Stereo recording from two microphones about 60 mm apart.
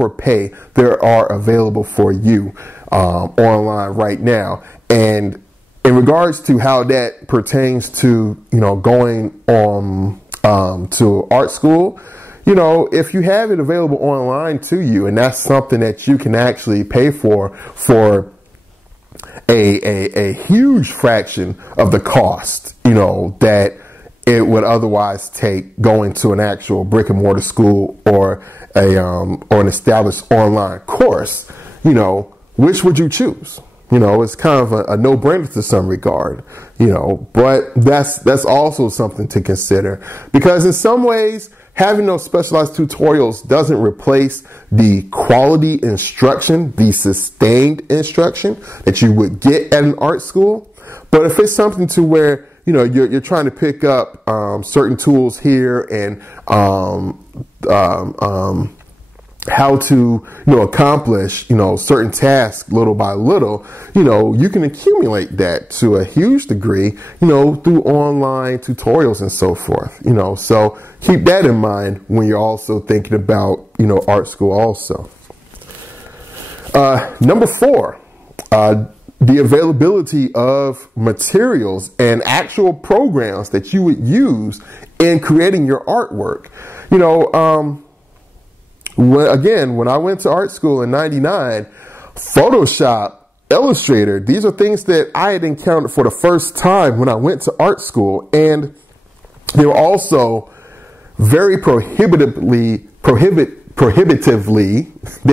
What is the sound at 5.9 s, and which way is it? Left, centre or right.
Speech, right.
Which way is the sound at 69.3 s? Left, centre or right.
Right.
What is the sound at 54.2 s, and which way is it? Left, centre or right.
Speech, right.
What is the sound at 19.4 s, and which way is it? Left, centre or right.
Speech, right.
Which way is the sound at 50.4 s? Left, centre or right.
Right.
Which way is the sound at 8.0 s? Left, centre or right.
Right.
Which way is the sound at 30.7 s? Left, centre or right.
Right.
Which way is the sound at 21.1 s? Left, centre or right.
Right.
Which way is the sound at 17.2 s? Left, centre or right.
Right.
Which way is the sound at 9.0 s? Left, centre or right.
Right.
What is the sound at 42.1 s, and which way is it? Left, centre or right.
A man's voice, right.